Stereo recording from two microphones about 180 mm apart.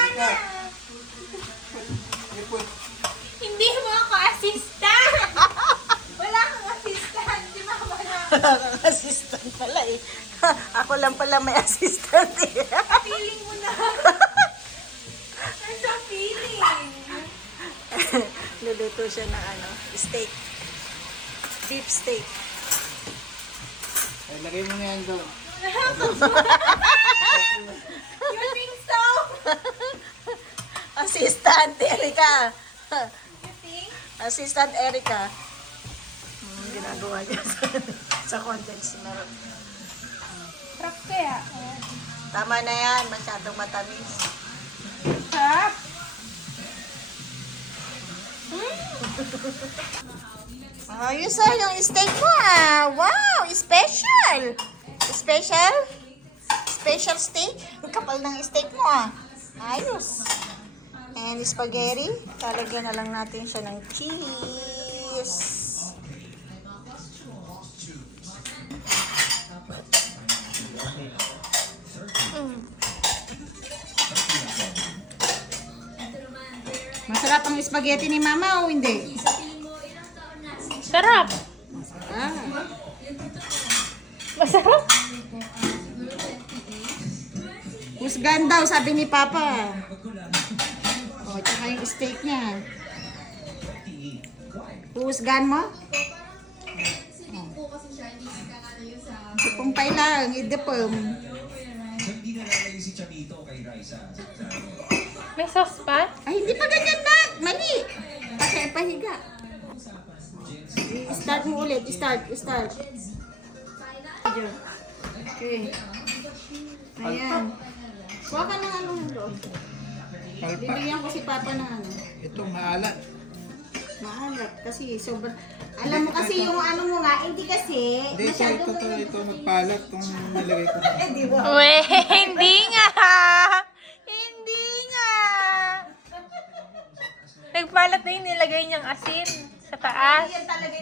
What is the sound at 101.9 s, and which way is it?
Dishes, centre (ahead or behind).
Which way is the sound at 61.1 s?
20° left (ahead or behind).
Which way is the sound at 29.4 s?
20° left (ahead or behind).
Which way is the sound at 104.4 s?
Centre (ahead or behind).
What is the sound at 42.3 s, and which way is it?
Speech, centre (ahead or behind).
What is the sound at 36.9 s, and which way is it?
Speech, 5° left (ahead or behind).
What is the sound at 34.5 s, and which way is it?
Speech, 25° left (ahead or behind).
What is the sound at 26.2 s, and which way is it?
Snicker, 20° left (ahead or behind).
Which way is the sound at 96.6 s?
Centre (ahead or behind).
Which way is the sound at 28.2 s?
20° left (ahead or behind).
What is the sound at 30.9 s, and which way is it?
A woman's voice, 25° left (ahead or behind).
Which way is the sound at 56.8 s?
5° left (ahead or behind).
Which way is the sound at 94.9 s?
Centre (ahead or behind).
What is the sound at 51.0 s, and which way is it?
A child's voice, centre (ahead or behind).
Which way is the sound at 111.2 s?
Centre (ahead or behind).